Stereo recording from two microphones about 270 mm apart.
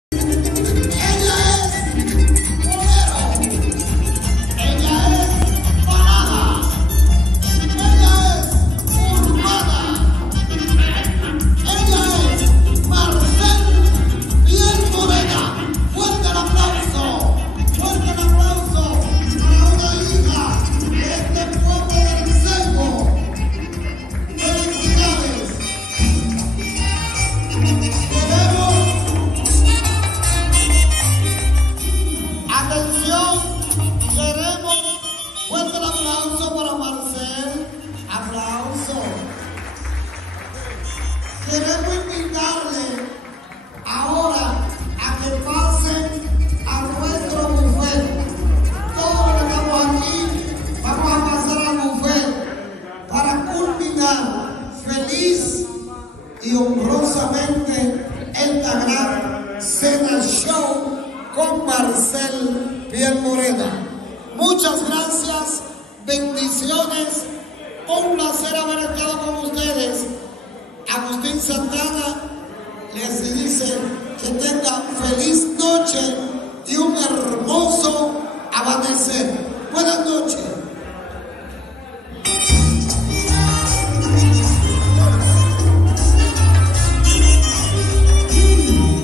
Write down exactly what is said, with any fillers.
Queremos invitarle ahora a que pasen a nuestro buffet. Todos los que estamos aquí vamos a pasar al buffet para culminar feliz y honrosamente esta gran cena show con Marcel Piel Morena. Muchas gracias, bendiciones, un placer haber estado con ustedes. Agustín Santana les dice que tengan feliz noche y un hermoso amanecer. Buenas noches.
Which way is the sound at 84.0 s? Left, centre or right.
Centre.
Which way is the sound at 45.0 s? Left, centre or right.
Centre.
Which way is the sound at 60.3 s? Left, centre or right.
Centre.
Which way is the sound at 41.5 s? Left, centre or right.
Right.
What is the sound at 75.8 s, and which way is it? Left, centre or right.
Speech, centre.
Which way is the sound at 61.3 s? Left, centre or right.
Centre.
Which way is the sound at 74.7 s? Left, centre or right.
Centre.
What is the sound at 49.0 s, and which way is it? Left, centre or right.
Music, centre.